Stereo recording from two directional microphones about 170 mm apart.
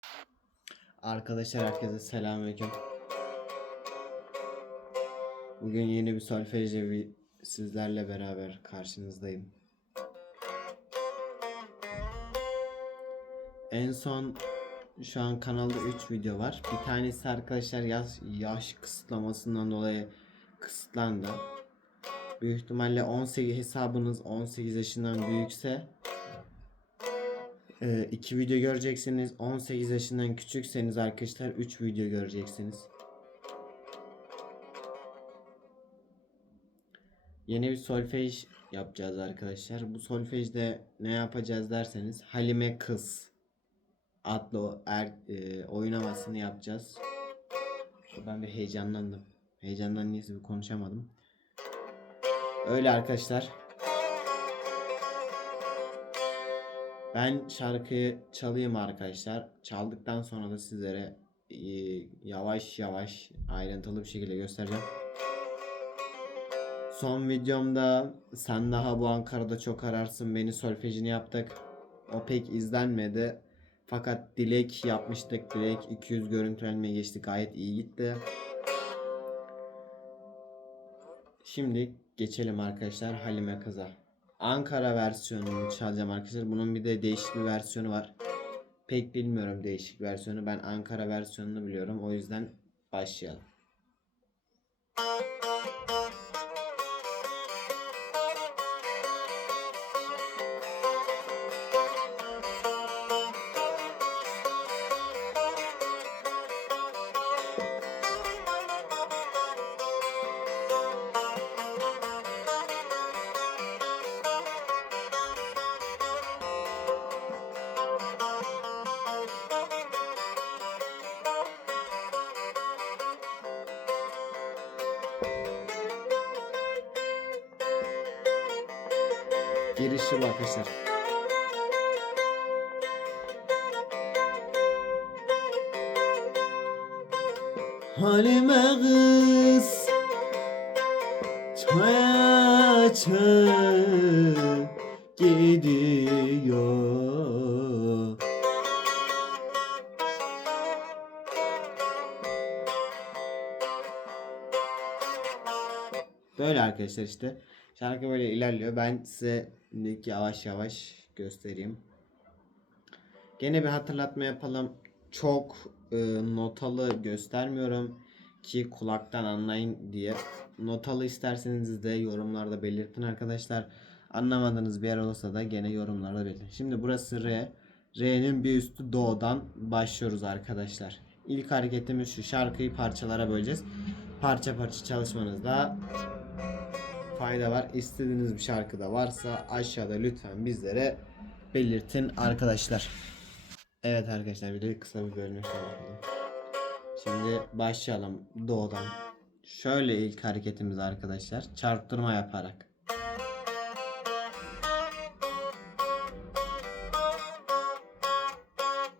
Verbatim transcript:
Arkadaşlar herkese selamünaleyküm. Bugün yeni bir solfejle bir sizlerle beraber karşınızdayım. En son şu an kanalda üç video var. Bir tanesi arkadaşlar yaş, yaş kısıtlamasından dolayı kısıtlandı. Büyük ihtimalle on sekiz hesabınız on sekiz yaşından büyükse e, iki video göreceksiniz. on sekiz yaşından küçükseniz arkadaşlar üç video göreceksiniz. Yeni bir solfej yapacağız arkadaşlar. Bu solfejde ne yapacağız derseniz Halime Kız adlı er, e, oynamasını yapacağız. Ben bir heyecanlandım. Heyecandan neyse bir konuşamadım. Öyle arkadaşlar. Ben şarkıyı çalayım arkadaşlar. Çaldıktan sonra da sizlere e, yavaş yavaş ayrıntılı bir şekilde göstereceğim. Son videomda Sen Daha Bu Ankara'da Çok Ararsın Beni solfejini yaptık. O pek izlenmedi. Fakat Dilek yapmıştık. Dilek iki yüz görüntülenmeye geçti. Gayet iyi gitti. Şimdi geçelim arkadaşlar Halime Kız'a. Ankara versiyonunu çalacağım arkadaşlar. Bunun bir de değişik bir versiyonu var. Pek bilmiyorum değişik versiyonu. Ben Ankara versiyonunu biliyorum. O yüzden başlayalım. Girişi bu arkadaşlar. Halime kız çaya çaya gidiyor. Böyle arkadaşlar işte. Şarkı böyle ilerliyor. Ben size yavaş yavaş göstereyim. Gene bir hatırlatma yapalım. Çok e, notalı göstermiyorum ki kulaktan anlayın diye. Notalı isterseniz de yorumlarda belirtin arkadaşlar. Anlamadığınız bir yer olsa da gene yorumlarda belirtin. Şimdi burası Re. Re'nin bir üstü Do'dan başlıyoruz arkadaşlar. İlk hareketimiz şu. Şarkıyı parçalara böleceğiz. Parça parça çalışmanızda fayda var. İstediğiniz bir şarkı da varsa aşağıda lütfen bizlere belirtin arkadaşlar. Evet arkadaşlar, bir de kısa bir bölüm yapalım. Şimdi başlayalım Do'dan. Şöyle ilk hareketimiz arkadaşlar. Çarptırma yaparak.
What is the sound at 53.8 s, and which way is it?
Music, 5° left (ahead or behind).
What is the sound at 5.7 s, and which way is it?
Speech, 30° left (ahead or behind).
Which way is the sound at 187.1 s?
30° left (ahead or behind).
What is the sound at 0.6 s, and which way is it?
Speech, 35° left (ahead or behind).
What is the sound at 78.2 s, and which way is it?
Music, 5° left (ahead or behind).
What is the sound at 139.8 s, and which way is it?
Music, 10° left (ahead or behind).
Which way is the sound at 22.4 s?
30° left (ahead or behind).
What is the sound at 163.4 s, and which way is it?
Speech, 30° left (ahead or behind).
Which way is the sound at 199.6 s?
30° left (ahead or behind).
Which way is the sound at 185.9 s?
10° left (ahead or behind).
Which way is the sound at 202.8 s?
10° left (ahead or behind).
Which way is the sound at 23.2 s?
30° left (ahead or behind).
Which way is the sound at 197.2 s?
30° left (ahead or behind).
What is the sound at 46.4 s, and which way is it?
Speech, 30° left (ahead or behind).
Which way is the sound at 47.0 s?
10° left (ahead or behind).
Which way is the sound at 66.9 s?
30° left (ahead or behind).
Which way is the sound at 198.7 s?
5° left (ahead or behind).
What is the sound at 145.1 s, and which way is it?
Mantra, 30° left (ahead or behind).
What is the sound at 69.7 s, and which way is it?
Speech, 30° left (ahead or behind).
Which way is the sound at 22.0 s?
10° left (ahead or behind).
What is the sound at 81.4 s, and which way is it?
Speech, 30° left (ahead or behind).